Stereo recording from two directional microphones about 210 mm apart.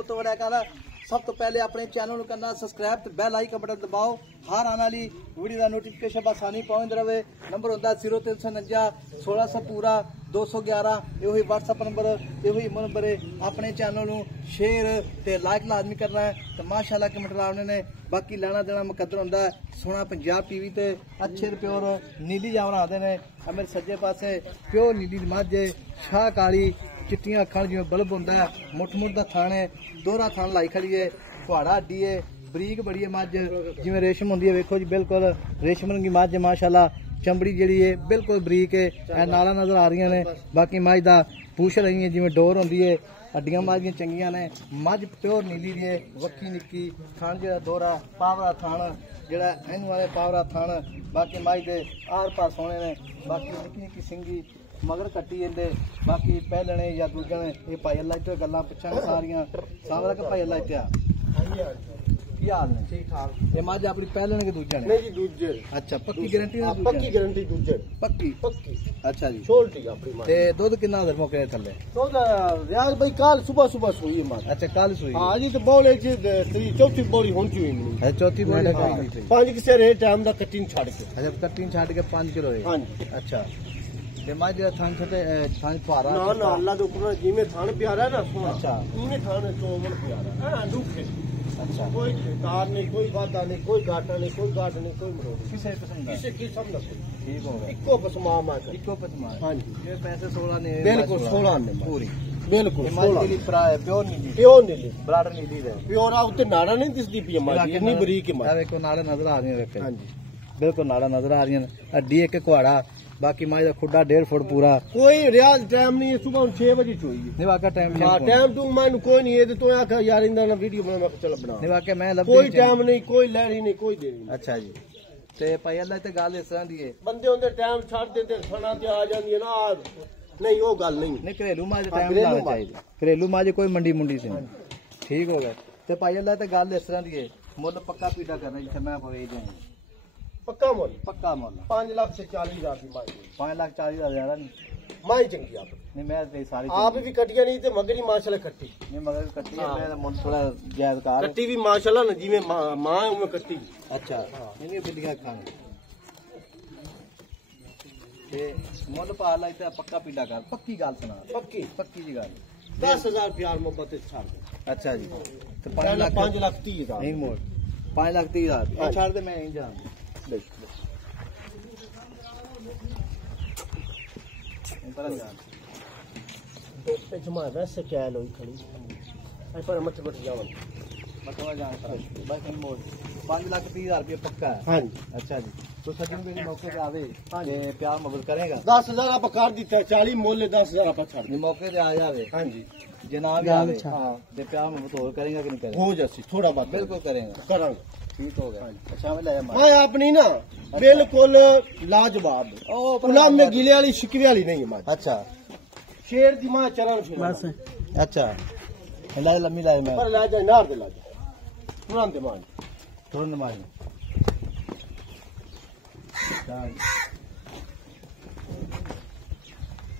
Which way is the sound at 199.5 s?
45° right (ahead or behind).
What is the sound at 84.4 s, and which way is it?
Speech, 55° left (ahead or behind).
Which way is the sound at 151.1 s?
Centre (ahead or behind).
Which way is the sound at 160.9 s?
30° left (ahead or behind).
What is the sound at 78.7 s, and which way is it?
Speech, 40° left (ahead or behind).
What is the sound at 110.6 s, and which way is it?
Speech, 35° left (ahead or behind).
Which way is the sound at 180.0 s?
25° right (ahead or behind).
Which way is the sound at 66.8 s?
15° right (ahead or behind).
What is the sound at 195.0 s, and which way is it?
Speech, 35° right (ahead or behind).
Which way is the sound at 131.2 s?
40° left (ahead or behind).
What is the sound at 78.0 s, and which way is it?
Speech, 55° left (ahead or behind).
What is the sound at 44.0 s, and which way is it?
Speech, 45° left (ahead or behind).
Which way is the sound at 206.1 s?
40° right (ahead or behind).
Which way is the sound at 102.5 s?
25° left (ahead or behind).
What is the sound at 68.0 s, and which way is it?
Speech, 45° left (ahead or behind).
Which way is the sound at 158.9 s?
25° left (ahead or behind).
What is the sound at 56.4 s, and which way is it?
Speech, 30° left (ahead or behind).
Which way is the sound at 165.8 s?
45° left (ahead or behind).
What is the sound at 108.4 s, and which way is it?
Speech, 55° left (ahead or behind).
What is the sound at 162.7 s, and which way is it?
A man's voice, 40° left (ahead or behind).